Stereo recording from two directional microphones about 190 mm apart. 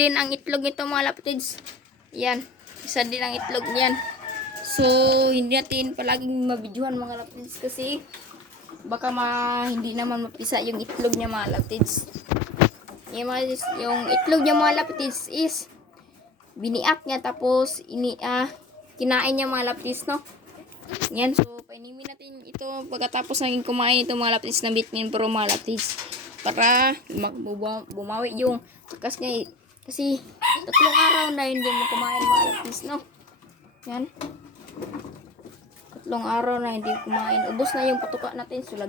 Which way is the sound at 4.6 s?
60° right (ahead or behind).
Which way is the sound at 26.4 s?
40° right (ahead or behind).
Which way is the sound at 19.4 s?
10° right (ahead or behind).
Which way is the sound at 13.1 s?
Centre (ahead or behind).